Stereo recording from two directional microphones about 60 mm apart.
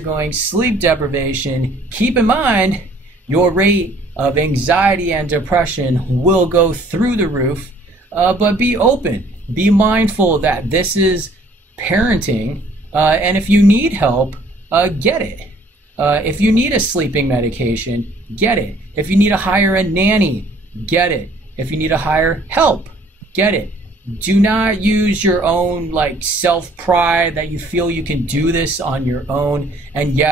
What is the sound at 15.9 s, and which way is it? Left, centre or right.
Speech, right.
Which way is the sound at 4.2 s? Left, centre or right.
Right.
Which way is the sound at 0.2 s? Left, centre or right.
Right.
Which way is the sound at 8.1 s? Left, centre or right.
Right.